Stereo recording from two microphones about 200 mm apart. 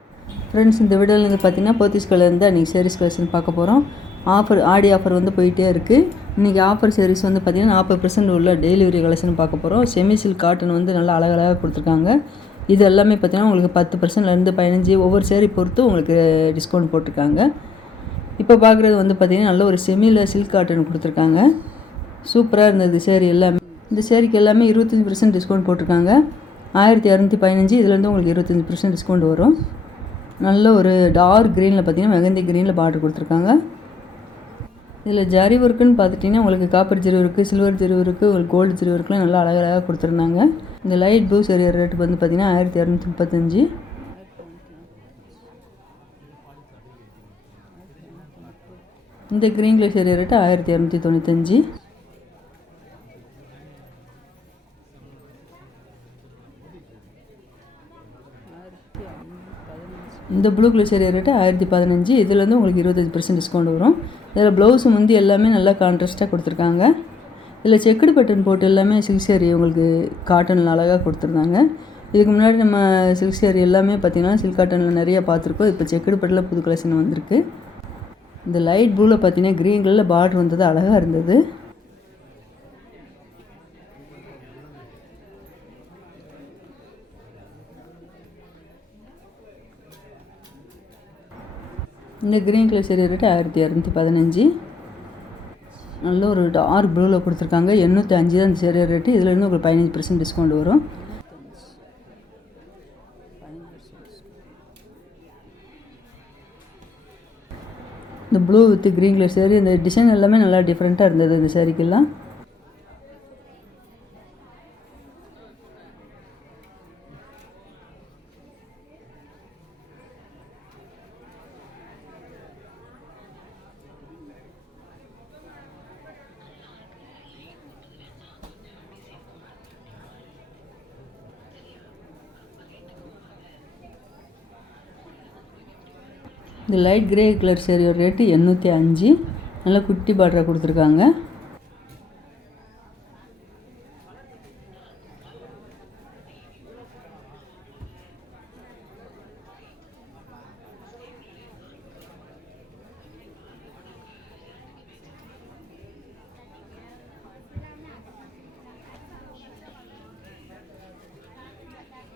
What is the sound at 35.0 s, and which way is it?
Speech, 25° left (ahead or behind).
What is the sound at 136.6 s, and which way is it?
A woman's voice, 25° left (ahead or behind).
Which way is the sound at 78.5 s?
20° left (ahead or behind).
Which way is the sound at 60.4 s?
25° left (ahead or behind).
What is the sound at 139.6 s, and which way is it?
Speech, 25° left (ahead or behind).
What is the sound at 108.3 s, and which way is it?
Speech, 20° left (ahead or behind).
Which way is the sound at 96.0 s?
25° left (ahead or behind).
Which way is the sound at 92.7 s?
25° left (ahead or behind).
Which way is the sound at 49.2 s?
25° left (ahead or behind).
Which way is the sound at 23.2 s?
25° left (ahead or behind).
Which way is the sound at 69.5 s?
20° left (ahead or behind).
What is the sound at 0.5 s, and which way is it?
Speech, 20° left (ahead or behind).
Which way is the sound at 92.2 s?
25° left (ahead or behind).